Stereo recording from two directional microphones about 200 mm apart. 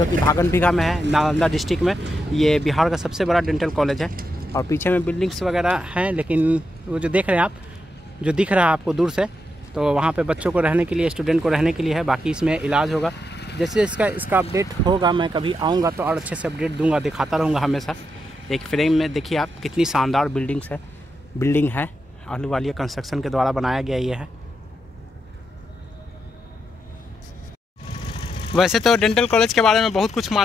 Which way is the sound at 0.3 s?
15° left (ahead or behind).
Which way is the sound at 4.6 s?
15° left (ahead or behind).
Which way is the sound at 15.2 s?
25° right (ahead or behind).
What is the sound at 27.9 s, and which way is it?
Vehicle, 25° left (ahead or behind).